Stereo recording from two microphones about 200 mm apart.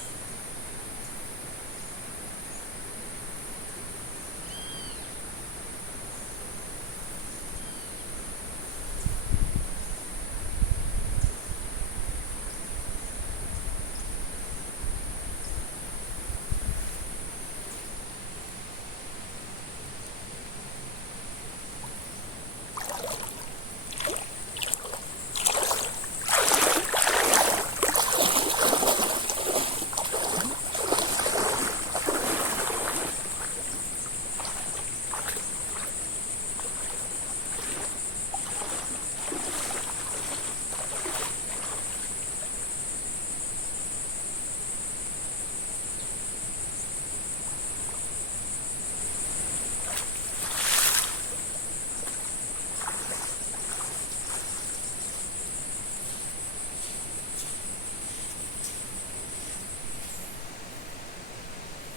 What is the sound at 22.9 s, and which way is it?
Boat, 25° left (ahead or behind).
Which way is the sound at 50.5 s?
10° left (ahead or behind).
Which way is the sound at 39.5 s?
Centre (ahead or behind).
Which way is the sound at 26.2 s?
10° left (ahead or behind).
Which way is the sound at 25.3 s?
30° left (ahead or behind).